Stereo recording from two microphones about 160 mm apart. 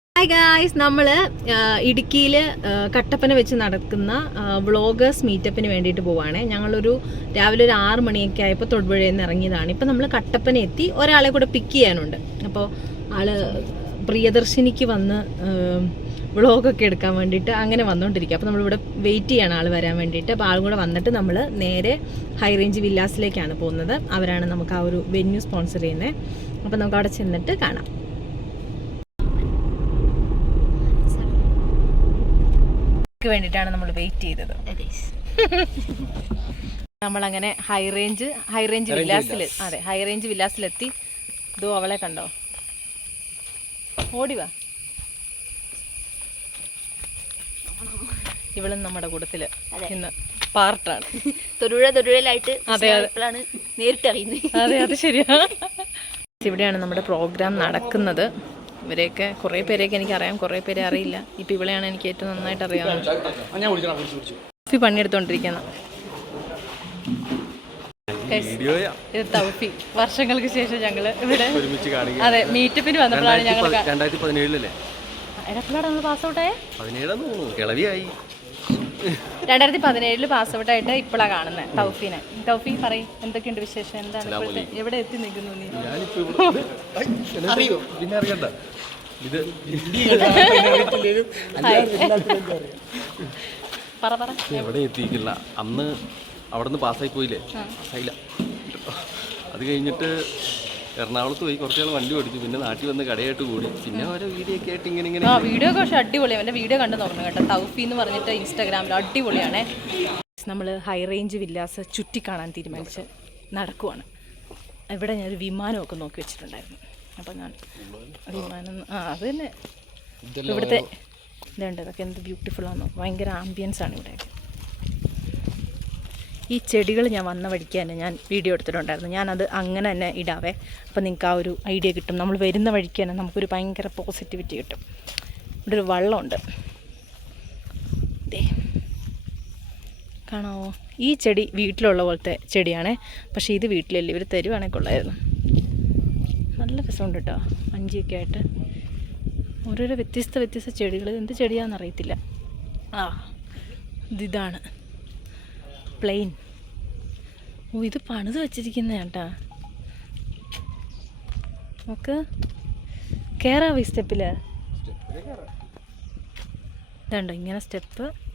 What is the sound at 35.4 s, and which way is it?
Speech, 15° right (ahead or behind).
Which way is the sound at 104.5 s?
15° right (ahead or behind).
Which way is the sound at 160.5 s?
70° right (ahead or behind).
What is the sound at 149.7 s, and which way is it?
A woman's voice, 5° left (ahead or behind).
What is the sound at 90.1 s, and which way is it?
Speech, centre (ahead or behind).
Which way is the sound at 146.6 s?
5° right (ahead or behind).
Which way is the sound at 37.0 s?
5° left (ahead or behind).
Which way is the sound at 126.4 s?
Centre (ahead or behind).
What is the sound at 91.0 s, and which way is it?
Speech, 70° right (ahead or behind).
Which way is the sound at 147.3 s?
5° right (ahead or behind).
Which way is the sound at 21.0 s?
10° left (ahead or behind).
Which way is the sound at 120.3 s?
55° right (ahead or behind).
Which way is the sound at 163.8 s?
15° right (ahead or behind).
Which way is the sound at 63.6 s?
30° right (ahead or behind).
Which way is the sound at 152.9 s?
Centre (ahead or behind).